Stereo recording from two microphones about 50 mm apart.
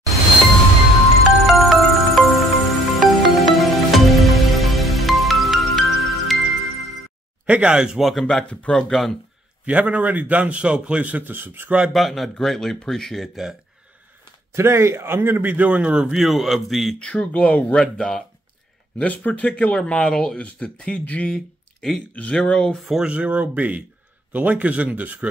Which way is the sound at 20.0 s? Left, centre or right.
Centre.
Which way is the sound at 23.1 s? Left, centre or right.
Right.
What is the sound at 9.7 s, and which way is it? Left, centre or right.
A man's voice, right.